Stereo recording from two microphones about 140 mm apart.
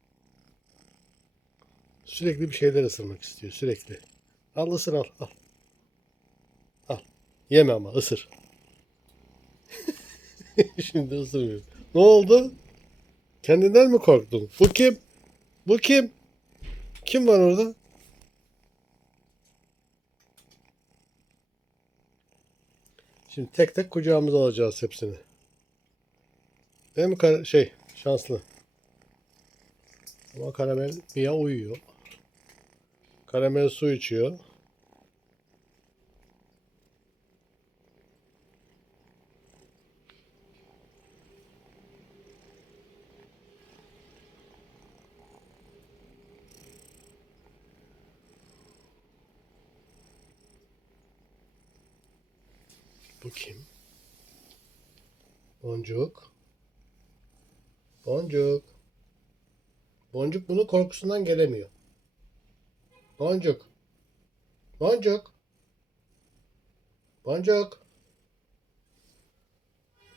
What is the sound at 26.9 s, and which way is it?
Speech, 5° left (ahead or behind).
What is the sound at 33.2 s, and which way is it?
Speech, 15° left (ahead or behind).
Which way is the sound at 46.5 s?
25° left (ahead or behind).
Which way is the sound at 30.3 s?
5° left (ahead or behind).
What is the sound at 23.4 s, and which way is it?
Speech, 15° left (ahead or behind).